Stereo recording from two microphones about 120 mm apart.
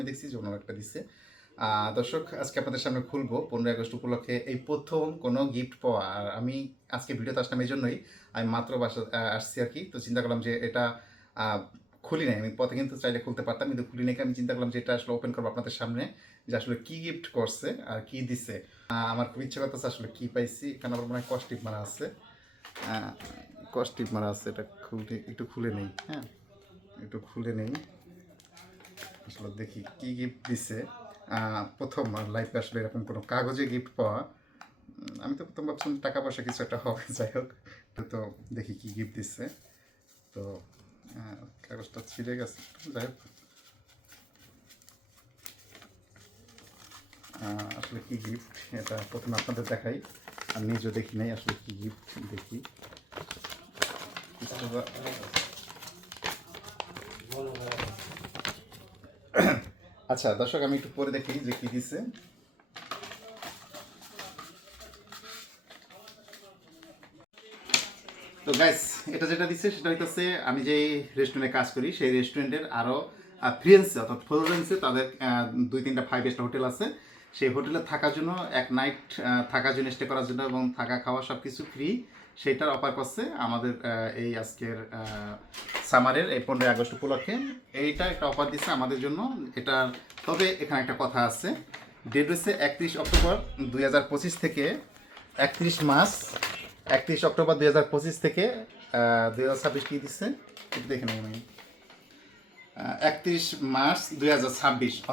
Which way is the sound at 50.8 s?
15° right (ahead or behind).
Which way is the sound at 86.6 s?
20° right (ahead or behind).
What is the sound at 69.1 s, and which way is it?
Speech, 15° right (ahead or behind).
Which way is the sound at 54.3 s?
15° right (ahead or behind).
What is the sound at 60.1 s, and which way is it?
Speech, 40° right (ahead or behind).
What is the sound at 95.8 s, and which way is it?
Speech, 35° right (ahead or behind).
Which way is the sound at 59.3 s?
30° right (ahead or behind).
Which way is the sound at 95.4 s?
25° right (ahead or behind).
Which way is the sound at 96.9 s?
25° right (ahead or behind).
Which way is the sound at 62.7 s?
10° right (ahead or behind).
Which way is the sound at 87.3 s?
5° right (ahead or behind).